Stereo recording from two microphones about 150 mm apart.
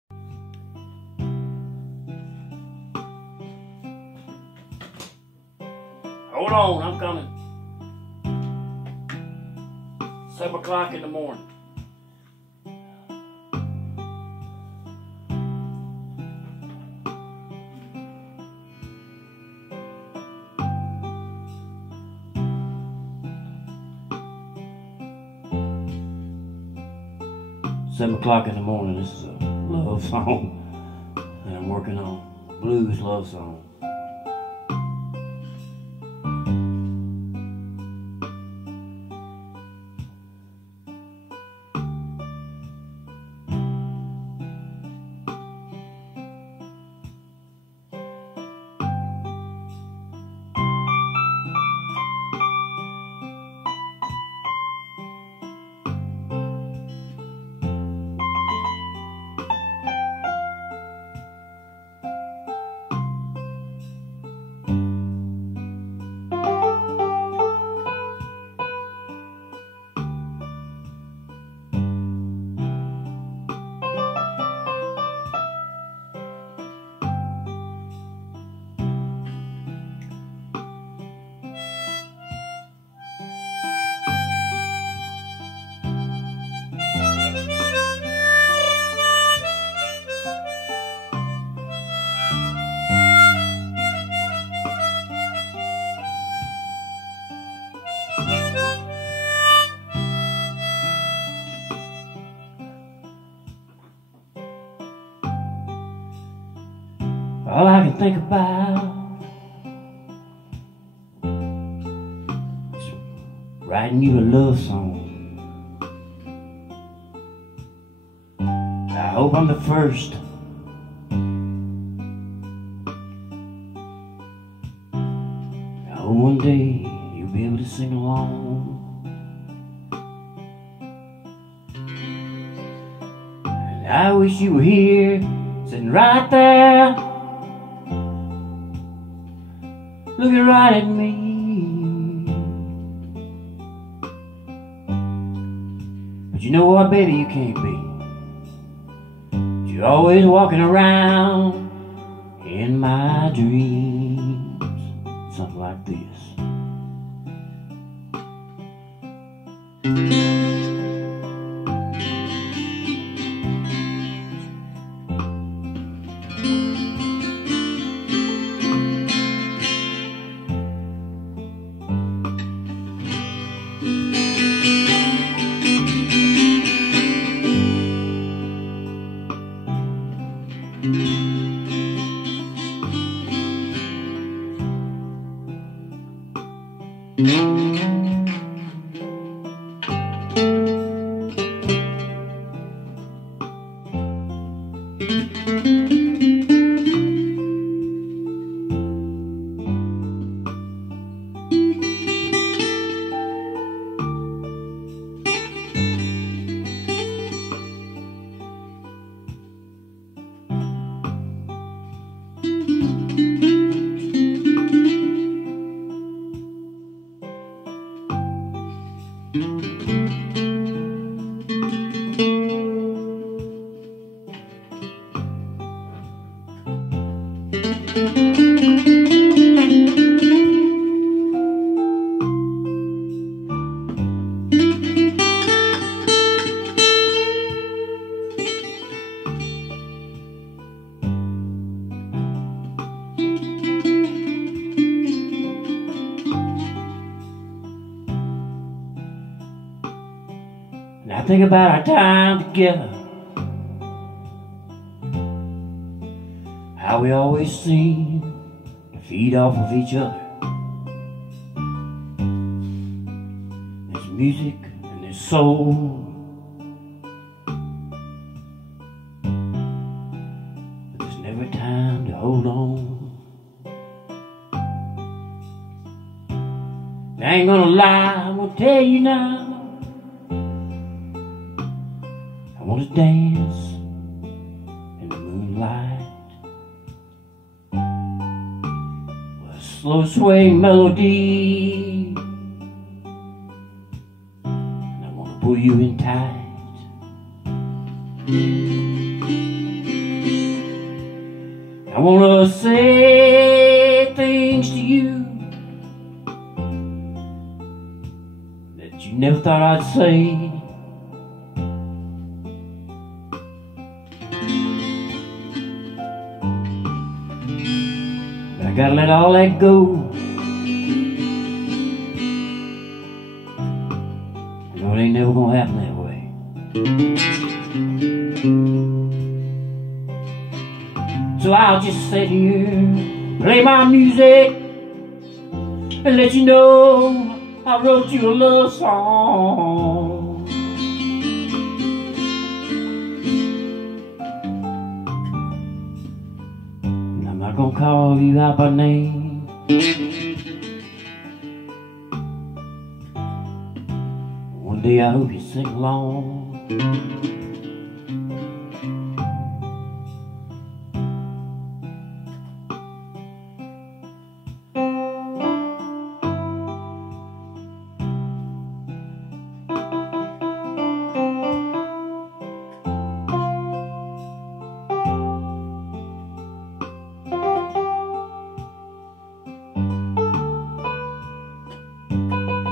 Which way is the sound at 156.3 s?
40° left (ahead or behind).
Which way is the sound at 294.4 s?
40° left (ahead or behind).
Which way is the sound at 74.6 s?
25° left (ahead or behind).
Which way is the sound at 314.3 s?
40° left (ahead or behind).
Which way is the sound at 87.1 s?
40° left (ahead or behind).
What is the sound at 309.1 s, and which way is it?
Music, 40° left (ahead or behind).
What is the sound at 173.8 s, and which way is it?
Music, 40° left (ahead or behind).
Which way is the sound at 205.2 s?
40° left (ahead or behind).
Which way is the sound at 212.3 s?
35° left (ahead or behind).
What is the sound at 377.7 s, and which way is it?
Music, 45° left (ahead or behind).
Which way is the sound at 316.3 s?
40° left (ahead or behind).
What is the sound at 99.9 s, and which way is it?
Harmonica, 45° left (ahead or behind).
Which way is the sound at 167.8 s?
40° left (ahead or behind).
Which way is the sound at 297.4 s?
40° left (ahead or behind).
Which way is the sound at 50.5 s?
35° left (ahead or behind).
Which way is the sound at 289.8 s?
35° left (ahead or behind).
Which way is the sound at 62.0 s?
30° left (ahead or behind).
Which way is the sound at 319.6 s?
45° left (ahead or behind).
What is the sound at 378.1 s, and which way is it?
Music, 30° left (ahead or behind).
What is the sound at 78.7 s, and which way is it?
Music, 40° left (ahead or behind).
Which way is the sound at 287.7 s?
35° left (ahead or behind).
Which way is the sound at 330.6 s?
35° left (ahead or behind).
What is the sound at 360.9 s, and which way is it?
Music, 35° left (ahead or behind).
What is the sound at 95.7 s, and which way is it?
Music, 40° left (ahead or behind).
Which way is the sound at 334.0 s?
40° left (ahead or behind).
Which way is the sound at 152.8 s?
45° left (ahead or behind).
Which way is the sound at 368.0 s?
35° left (ahead or behind).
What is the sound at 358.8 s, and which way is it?
Music, 40° left (ahead or behind).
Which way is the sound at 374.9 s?
45° left (ahead or behind).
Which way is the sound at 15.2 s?
40° left (ahead or behind).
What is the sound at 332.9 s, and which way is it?
Music, 40° left (ahead or behind).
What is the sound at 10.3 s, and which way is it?
Speech, 10° right (ahead or behind).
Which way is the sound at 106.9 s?
40° left (ahead or behind).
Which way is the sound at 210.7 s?
40° left (ahead or behind).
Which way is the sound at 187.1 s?
40° left (ahead or behind).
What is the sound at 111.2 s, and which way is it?
Music, 35° left (ahead or behind).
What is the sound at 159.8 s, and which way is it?
Music, 40° left (ahead or behind).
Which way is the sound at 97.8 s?
35° left (ahead or behind).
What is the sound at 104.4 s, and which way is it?
Music, 25° left (ahead or behind).